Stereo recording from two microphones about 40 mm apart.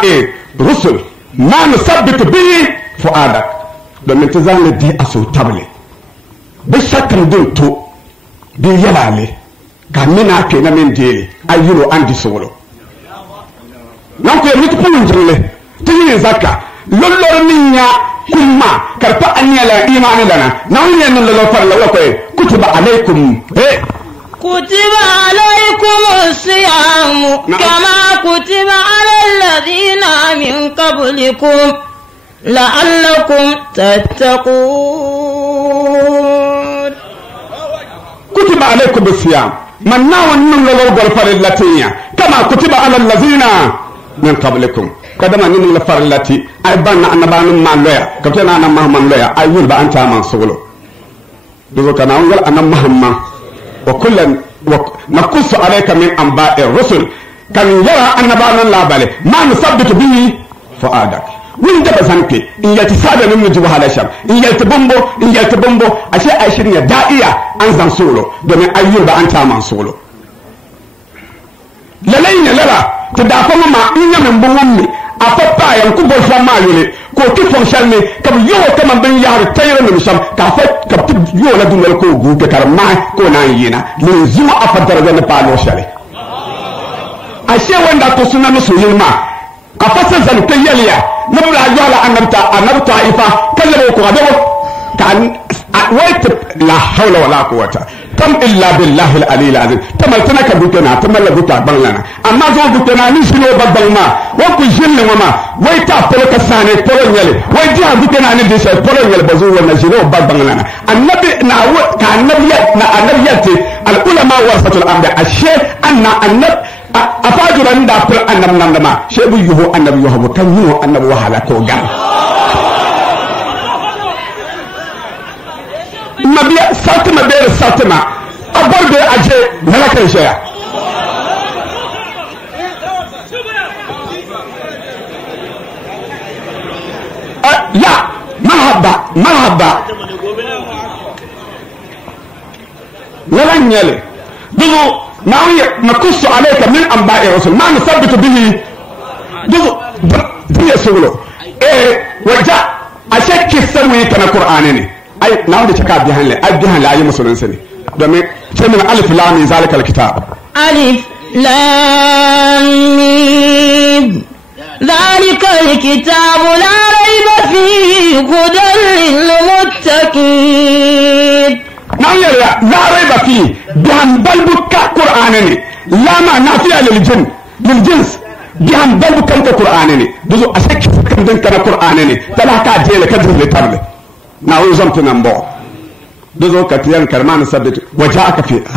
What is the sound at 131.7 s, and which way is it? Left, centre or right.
Chatter, left.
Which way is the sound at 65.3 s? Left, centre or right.
Left.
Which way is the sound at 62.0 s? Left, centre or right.
Left.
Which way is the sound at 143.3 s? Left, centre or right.
Left.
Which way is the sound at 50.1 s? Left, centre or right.
Centre.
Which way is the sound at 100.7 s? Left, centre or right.
Left.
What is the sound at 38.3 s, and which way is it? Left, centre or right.
A man's voice, left.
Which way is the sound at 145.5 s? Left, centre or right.
Left.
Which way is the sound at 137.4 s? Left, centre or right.
Centre.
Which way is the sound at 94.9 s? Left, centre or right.
Left.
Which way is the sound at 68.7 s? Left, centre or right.
Left.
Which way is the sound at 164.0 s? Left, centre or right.
Left.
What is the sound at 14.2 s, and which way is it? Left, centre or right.
A man's voice, left.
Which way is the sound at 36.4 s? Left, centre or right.
Centre.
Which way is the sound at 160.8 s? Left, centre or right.
Left.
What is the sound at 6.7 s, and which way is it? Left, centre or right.
A man's voice, centre.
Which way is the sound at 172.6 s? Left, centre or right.
Left.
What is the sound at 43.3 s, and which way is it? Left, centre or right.
A man's voice, centre.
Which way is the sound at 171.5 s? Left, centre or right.
Centre.